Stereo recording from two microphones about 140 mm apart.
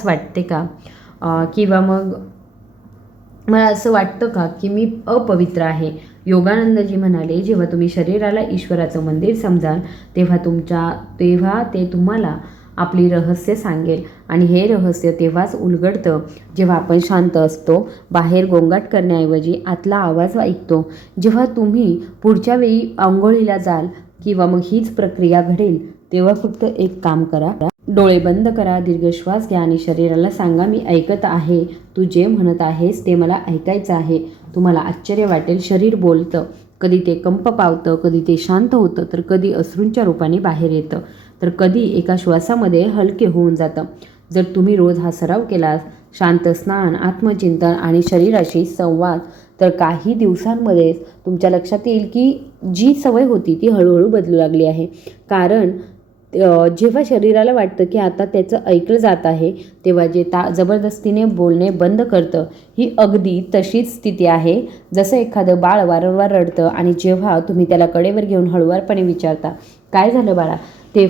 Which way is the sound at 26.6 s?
50° right (ahead or behind).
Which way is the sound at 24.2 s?
25° right (ahead or behind).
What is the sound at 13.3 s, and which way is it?
A woman's voice, 15° right (ahead or behind).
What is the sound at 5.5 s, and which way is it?
A woman's voice, centre (ahead or behind).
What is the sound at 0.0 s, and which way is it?
Speech, 10° right (ahead or behind).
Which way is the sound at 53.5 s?
Centre (ahead or behind).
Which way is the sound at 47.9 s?
10° right (ahead or behind).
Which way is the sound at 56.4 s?
15° left (ahead or behind).